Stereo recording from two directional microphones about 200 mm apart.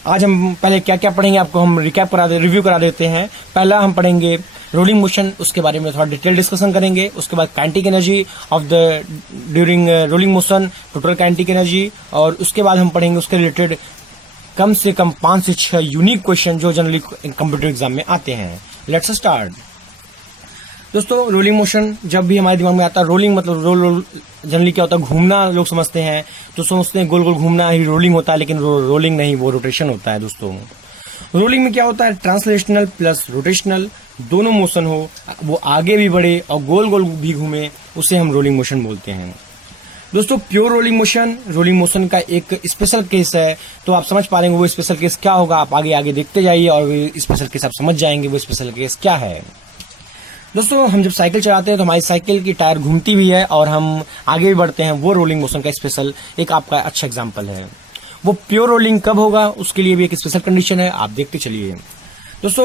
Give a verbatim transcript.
आज हम पहले क्या क्या पढ़ेंगे आपको हम रिकैप करा दे रिव्यू करा देते हैं। पहला हम पढ़ेंगे रोलिंग मोशन, उसके बारे में थोड़ा डिटेल डिस्कशन करेंगे। उसके बाद kinetic energy of the during rolling motion, total kinetic energy, और उसके बाद हम पढ़ेंगे उसके रिलेटेड कम से कम पांच से छह यूनिक क्वेश्चन जो जनरली कंप्यूटर एग्जाम में आते हैं। Let's start. दोस्तों, रोलिंग मोशन जब भी हमारे दिमाग में आता है, रोलिंग मतलब रोल रोल जनरली क्या होता है, घूमना लोग समझते हैं, तो समझते हैं गोल गोल घूमना ही रोलिंग होता है, लेकिन रो, रोलिंग नहीं, वो रोटेशन होता है। दोस्तों, रोलिंग में क्या होता है, ट्रांसलेशनल प्लस रोटेशनल दोनों मोशन हो, वो आगे भी बढ़े और गोल गोल भी घूमे, उसे हम रोलिंग मोशन बोलते हैं। दोस्तों, pure rolling motion rolling motion का एक स्पेशल केस है, तो आप समझ पा रहे हैं वो स्पेशल केस क्या होगा। आप आगे आगे देखते जाइए और स्पेशल केस आप समझ जाएंगे वो स्पेशल केस क्या है। दोस्तों, हम जब साइकिल चलाते हैं तो हमारी साइकिल की टायर घूमती भी है और हम आगे भी बढ़ते हैं, वो रोलिंग मोशन का स्पेशल एक आपका अच्छा एग्जांपल है। वो प्योर रोलिंग कब होगा, उसके लिए भी एक स्पेशल कंडीशन है, आप देखते चलिए। दोस्तों,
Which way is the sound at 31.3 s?
45° right (ahead or behind).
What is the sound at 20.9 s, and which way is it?
Speech, 50° right (ahead or behind).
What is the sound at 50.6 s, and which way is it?
Speech, 50° right (ahead or behind).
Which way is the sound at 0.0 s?
35° right (ahead or behind).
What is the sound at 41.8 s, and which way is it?
Speech, 40° right (ahead or behind).